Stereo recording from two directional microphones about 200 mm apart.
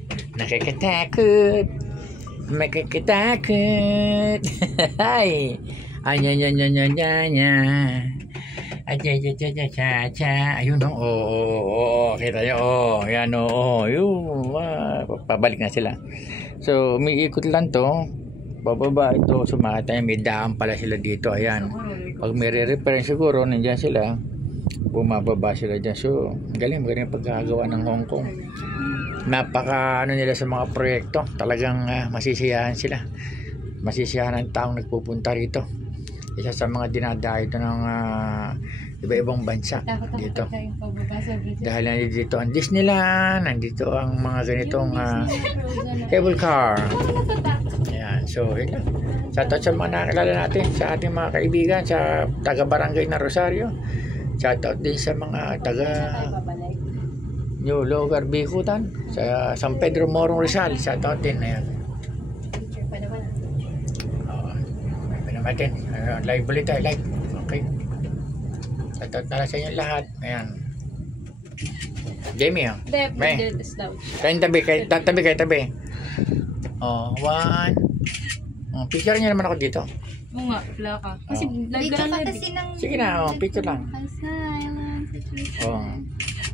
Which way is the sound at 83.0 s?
25° right (ahead or behind).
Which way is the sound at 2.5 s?
10° right (ahead or behind).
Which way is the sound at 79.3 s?
5° right (ahead or behind).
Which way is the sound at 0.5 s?
5° left (ahead or behind).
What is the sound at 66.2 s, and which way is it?
Speech, 10° left (ahead or behind).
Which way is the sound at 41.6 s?
20° left (ahead or behind).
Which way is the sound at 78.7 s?
20° left (ahead or behind).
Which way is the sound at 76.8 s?
25° left (ahead or behind).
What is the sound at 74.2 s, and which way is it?
Speech, 5° right (ahead or behind).